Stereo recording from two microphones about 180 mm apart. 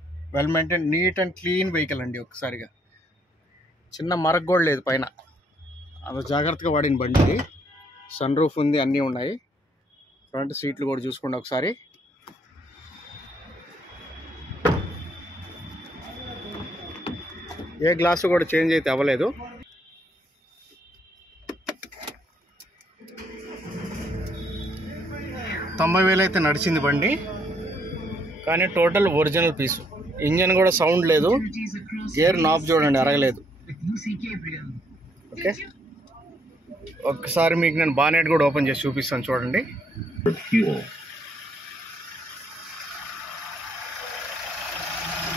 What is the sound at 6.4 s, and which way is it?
Speech, 45° left (ahead or behind).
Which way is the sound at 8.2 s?
35° left (ahead or behind).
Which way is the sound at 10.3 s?
15° left (ahead or behind).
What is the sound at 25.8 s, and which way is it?
A man's voice, 15° right (ahead or behind).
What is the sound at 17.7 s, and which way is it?
Speech, 15° left (ahead or behind).